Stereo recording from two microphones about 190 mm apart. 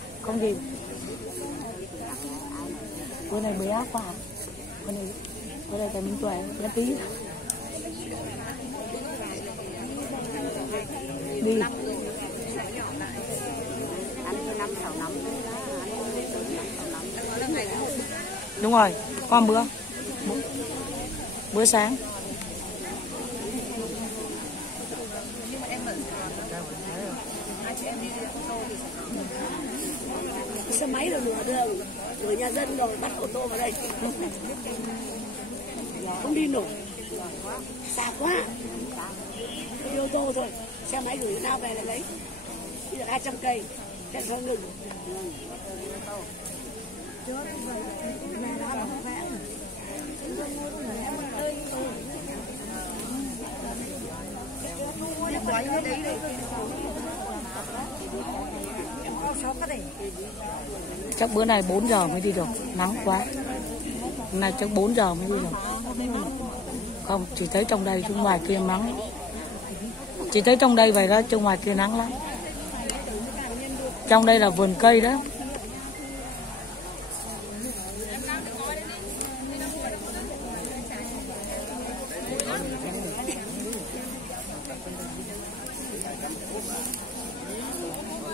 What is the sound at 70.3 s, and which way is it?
Speech, 20° left (ahead or behind).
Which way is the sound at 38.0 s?
40° left (ahead or behind).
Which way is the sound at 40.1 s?
40° left (ahead or behind).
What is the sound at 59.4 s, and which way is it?
Speech, 45° left (ahead or behind).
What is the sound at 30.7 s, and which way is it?
Speech, 40° left (ahead or behind).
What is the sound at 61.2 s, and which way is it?
Speech, 20° left (ahead or behind).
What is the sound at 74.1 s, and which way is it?
Speech, 20° left (ahead or behind).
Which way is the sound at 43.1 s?
40° left (ahead or behind).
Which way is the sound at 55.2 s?
40° left (ahead or behind).